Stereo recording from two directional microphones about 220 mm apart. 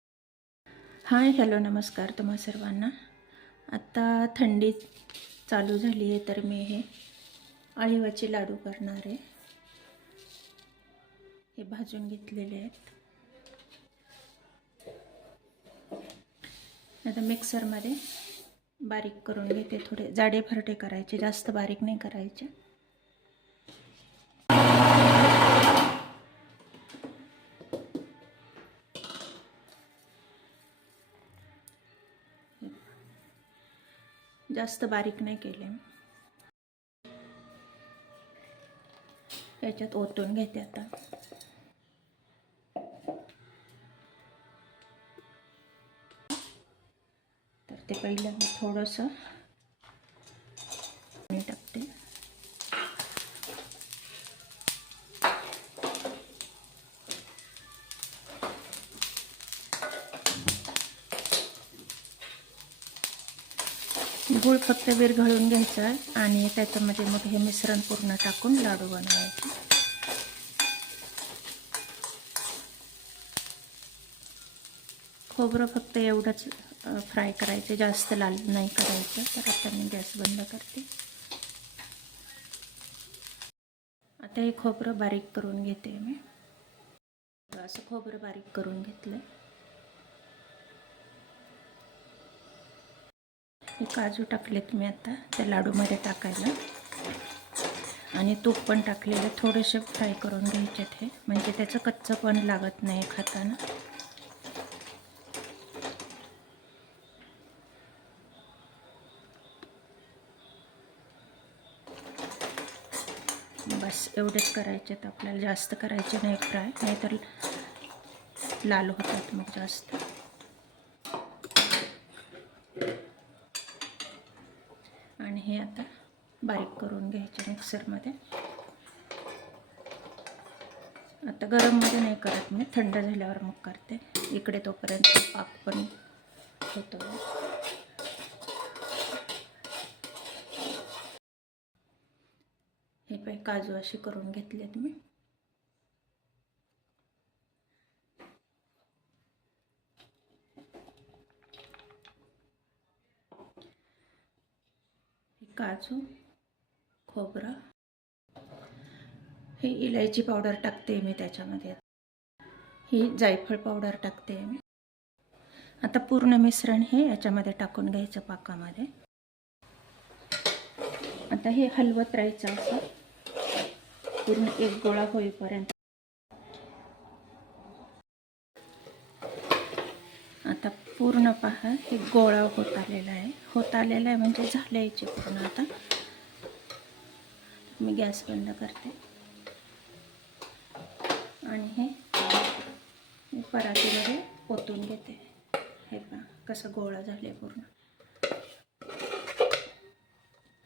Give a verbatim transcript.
Hi hello नमस्कार तुम्हा सर्वांना। आता थंडी चालू झाली आहे तर मी हे अळीवाचे लाडू करणार आहे। हे भाजून घेतलेले आहेत। आता मिक्सर मध्ये बारीक करून घेते। थोडे जाडे भरटे करायचे, जास्त बारीक नाही करायचे। जास्त बारीक नाही केले। याच्यात ओतून घेते आता। तर ते पहिलं मी थोडंसं पाणी टाकते। गूळ फक्त विरघळून घ्यायचा आणि त्याच्यामध्ये मग हे मिश्रण पूर्ण टाकून लाडू बनवायचे। खोबरं फक्त एवढंच फ्राय करायचे, जास्त लाल नाही करायचं। तर आता मी गॅस बंद करते। आता हे खोबरं बारीक करून घेते मी। असं खोबरं बारीक करून घेतलं। हे काजू टाकलेत मी आता त्या लाडूमध्ये टाकायला, आणि तूप पण टाकलेलं। थोडेसे फ्राय करून घ्यायचे हे, म्हणजे त्याचं कच्चं पण लागत नाही खाताना। बस एवढेच करायचे आहेत आपल्याला, जास्त करायचे नाही फ्राय, नाहीतर लाल होतात मग जास्त। आणि हे आता बारीक करून घ्यायचे मिक्सरमध्ये। आता गरममध्ये नाही करत मी, थंड झाल्यावर मग करते। इकडे तोपर्यंत पाक पण होतो। हे पाय काजू असे करून घेतलेत मी। काजू, खोबरं, हे इलायची पावडर टाकते मी त्याच्यामध्ये। ही जायफळ पावडर टाकते मी। आता पूर्ण मिश्रण हे याच्यामध्ये टाकून घ्यायचं पाकामध्ये। आता हे हलवत राहायचं असं पूर्ण एक गोळा होईपर्यंत। आता पूर्ण पहा हे गोळा होत आलेला आहे, होत आलेला आहे म्हणजे झाल्याचे पूर्ण। आता मी गॅस बंद करते आणि हे मी परातीमध्ये ओतून घेते। हे पहा कसं गोळा झाले पूर्ण।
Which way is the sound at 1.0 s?
55° right (ahead or behind).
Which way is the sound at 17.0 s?
50° right (ahead or behind).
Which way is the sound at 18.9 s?
45° right (ahead or behind).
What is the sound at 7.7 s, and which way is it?
Speech, 45° right (ahead or behind).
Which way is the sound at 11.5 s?
45° right (ahead or behind).